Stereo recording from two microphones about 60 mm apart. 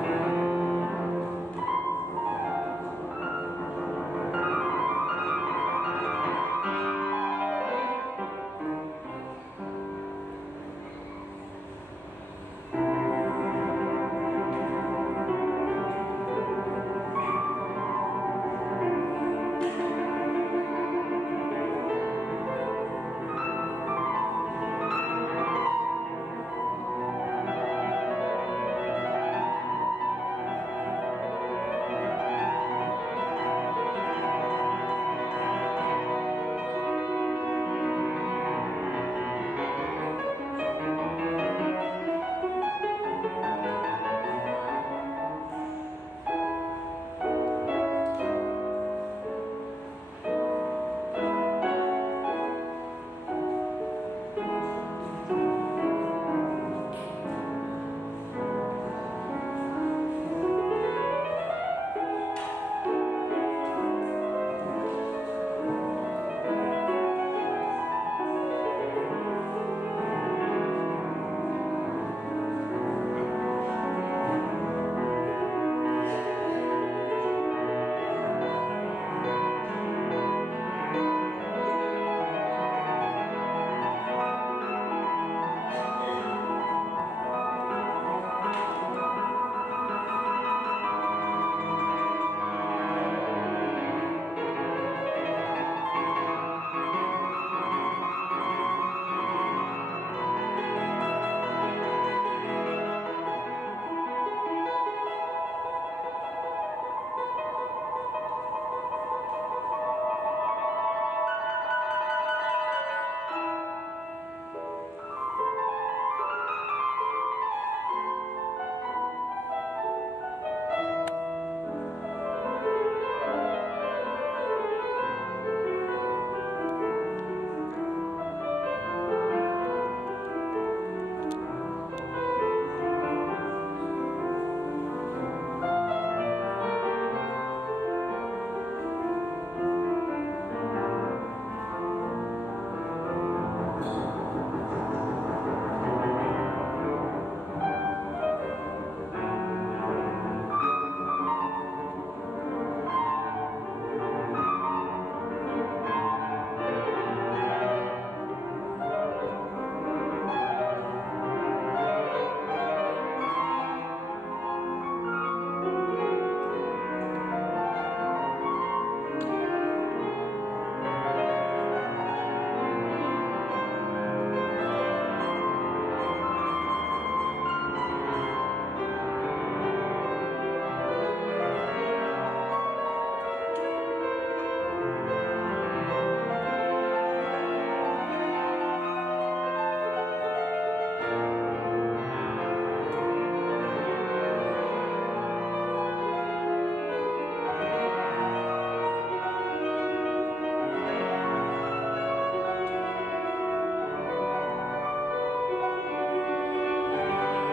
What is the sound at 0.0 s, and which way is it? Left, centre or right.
Music, right.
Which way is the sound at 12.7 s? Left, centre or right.
Right.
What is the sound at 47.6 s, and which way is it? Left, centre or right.
Music, right.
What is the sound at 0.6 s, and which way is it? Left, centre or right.
Music, centre.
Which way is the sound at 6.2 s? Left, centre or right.
Right.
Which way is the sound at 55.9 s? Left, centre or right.
Right.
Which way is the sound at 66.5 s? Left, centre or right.
Right.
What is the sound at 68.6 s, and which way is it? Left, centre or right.
Music, right.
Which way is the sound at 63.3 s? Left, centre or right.
Centre.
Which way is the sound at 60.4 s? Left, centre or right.
Centre.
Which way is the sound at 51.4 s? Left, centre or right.
Right.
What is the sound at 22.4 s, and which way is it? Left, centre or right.
Music, right.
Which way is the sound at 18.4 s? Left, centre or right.
Centre.